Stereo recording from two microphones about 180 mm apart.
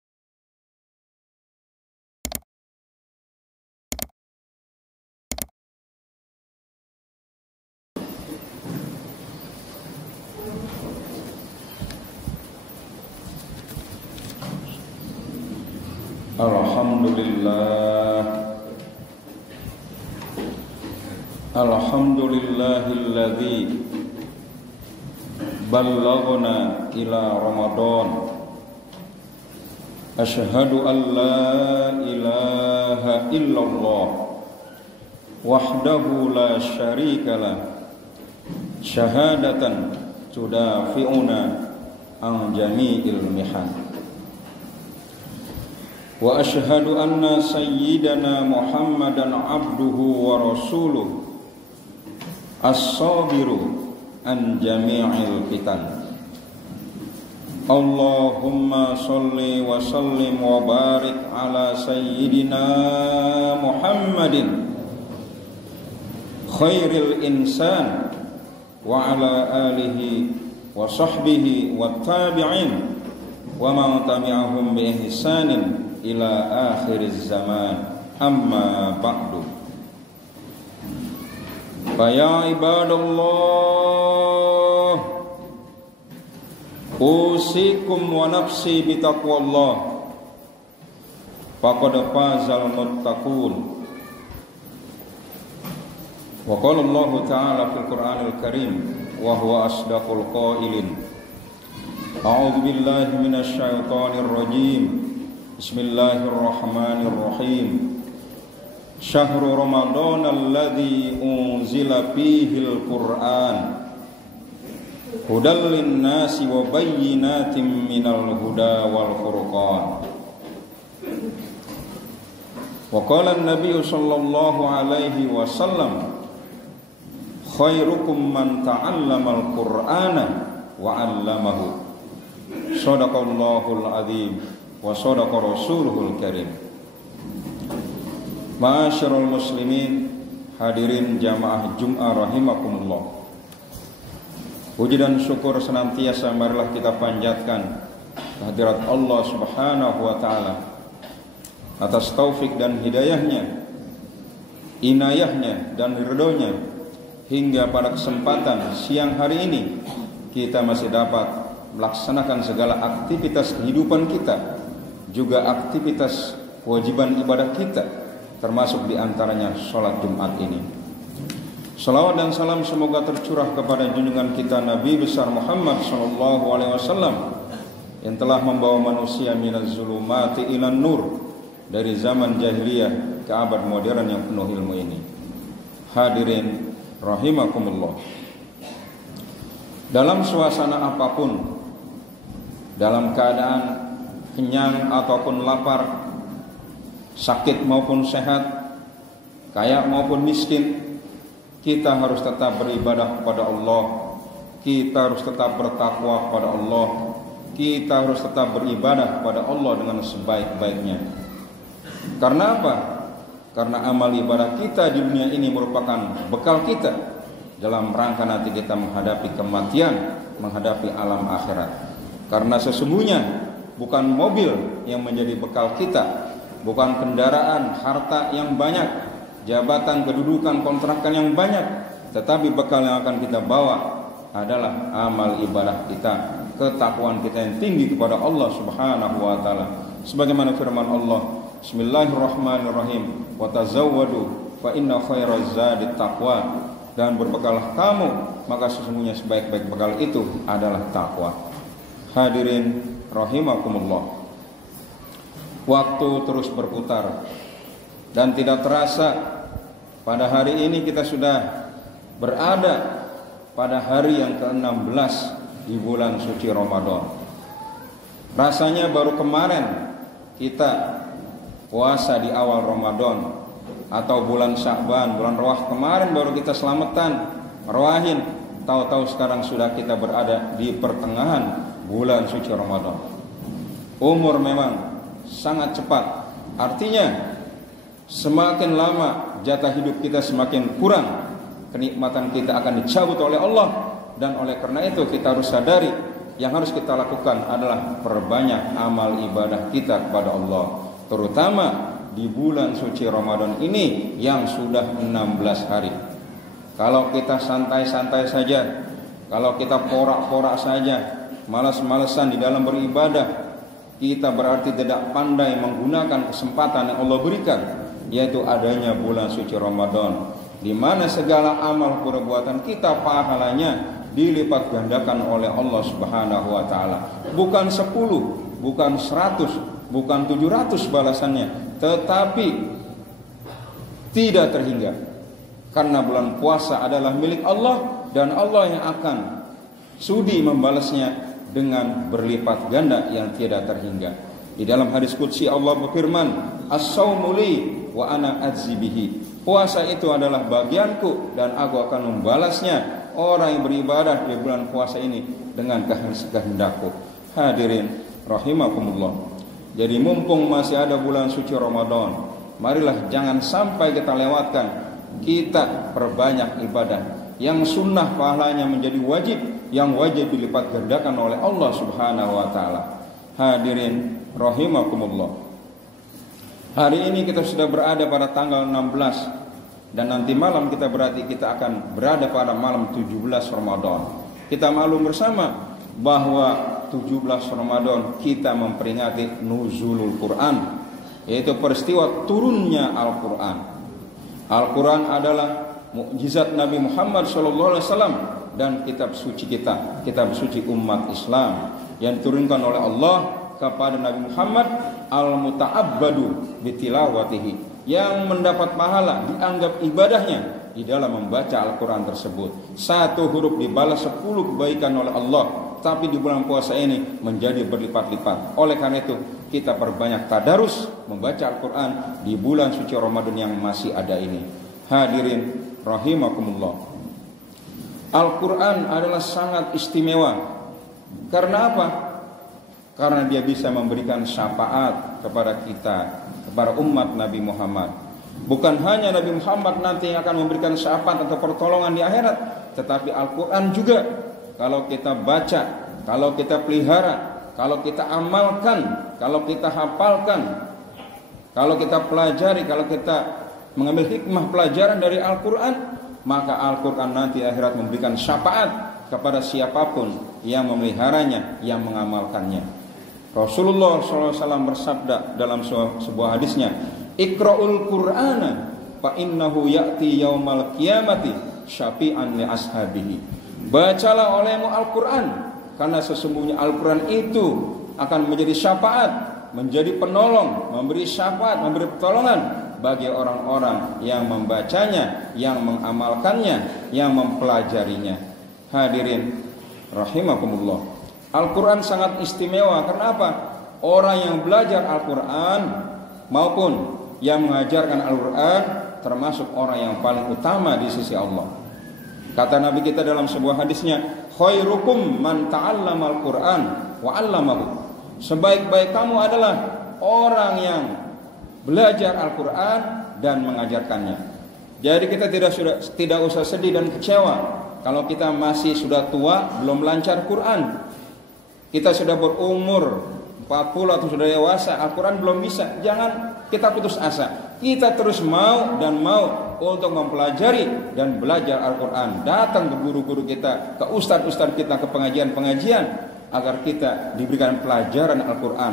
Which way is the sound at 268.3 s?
35° left (ahead or behind).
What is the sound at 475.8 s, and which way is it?
A man's voice, 35° left (ahead or behind).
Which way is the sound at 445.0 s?
35° left (ahead or behind).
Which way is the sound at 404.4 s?
35° left (ahead or behind).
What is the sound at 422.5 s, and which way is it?
A man's voice, 35° left (ahead or behind).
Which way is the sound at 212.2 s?
30° left (ahead or behind).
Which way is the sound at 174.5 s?
30° left (ahead or behind).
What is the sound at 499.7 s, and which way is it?
A man's voice, 35° left (ahead or behind).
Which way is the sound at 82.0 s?
35° left (ahead or behind).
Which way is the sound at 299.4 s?
35° left (ahead or behind).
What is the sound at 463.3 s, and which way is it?
A man's voice, 35° left (ahead or behind).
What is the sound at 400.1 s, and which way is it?
A man's voice, 35° left (ahead or behind).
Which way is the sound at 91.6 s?
35° left (ahead or behind).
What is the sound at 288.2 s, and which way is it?
A man's voice, 35° left (ahead or behind).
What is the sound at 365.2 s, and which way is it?
A man's voice, 35° left (ahead or behind).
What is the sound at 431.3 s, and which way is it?
A man's voice, 35° left (ahead or behind).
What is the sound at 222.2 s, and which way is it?
A man's voice, 35° left (ahead or behind).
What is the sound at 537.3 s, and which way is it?
A man's voice, 35° left (ahead or behind).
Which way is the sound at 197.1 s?
35° left (ahead or behind).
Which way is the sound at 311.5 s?
35° left (ahead or behind).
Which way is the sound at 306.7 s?
35° left (ahead or behind).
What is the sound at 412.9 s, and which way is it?
A man's voice, 35° left (ahead or behind).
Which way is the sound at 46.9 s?
30° left (ahead or behind).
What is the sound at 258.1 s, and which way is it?
A man's voice, 35° left (ahead or behind).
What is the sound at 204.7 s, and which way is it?
A man's voice, 35° left (ahead or behind).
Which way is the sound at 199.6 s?
35° left (ahead or behind).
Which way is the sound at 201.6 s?
35° left (ahead or behind).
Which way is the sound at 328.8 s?
35° left (ahead or behind).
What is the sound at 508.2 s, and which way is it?
A man's voice, 35° left (ahead or behind).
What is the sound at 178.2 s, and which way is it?
A man's voice, 35° left (ahead or behind).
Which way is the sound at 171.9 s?
35° left (ahead or behind).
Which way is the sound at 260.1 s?
35° left (ahead or behind).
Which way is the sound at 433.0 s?
35° left (ahead or behind).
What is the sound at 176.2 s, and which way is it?
A man's voice, 35° left (ahead or behind).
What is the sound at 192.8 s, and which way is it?
A man's voice, 35° left (ahead or behind).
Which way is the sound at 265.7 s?
35° left (ahead or behind).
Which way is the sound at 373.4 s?
35° left (ahead or behind).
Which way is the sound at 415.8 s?
35° left (ahead or behind).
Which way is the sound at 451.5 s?
35° left (ahead or behind).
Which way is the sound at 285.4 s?
35° left (ahead or behind).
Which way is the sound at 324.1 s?
35° left (ahead or behind).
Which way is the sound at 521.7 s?
35° left (ahead or behind).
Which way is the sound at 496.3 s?
35° left (ahead or behind).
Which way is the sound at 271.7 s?
35° left (ahead or behind).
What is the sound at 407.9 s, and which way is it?
A man's voice, 35° left (ahead or behind).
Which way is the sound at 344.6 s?
35° left (ahead or behind).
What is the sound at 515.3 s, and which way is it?
A man's voice, 40° left (ahead or behind).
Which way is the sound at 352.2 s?
35° left (ahead or behind).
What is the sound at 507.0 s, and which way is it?
A man's voice, 35° left (ahead or behind).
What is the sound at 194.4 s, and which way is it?
A man's voice, 35° left (ahead or behind).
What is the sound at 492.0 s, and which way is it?
A man's voice, 30° left (ahead or behind).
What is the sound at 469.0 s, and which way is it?
A man's voice, 35° left (ahead or behind).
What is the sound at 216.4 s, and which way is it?
A man's voice, 35° left (ahead or behind).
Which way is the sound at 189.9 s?
35° left (ahead or behind).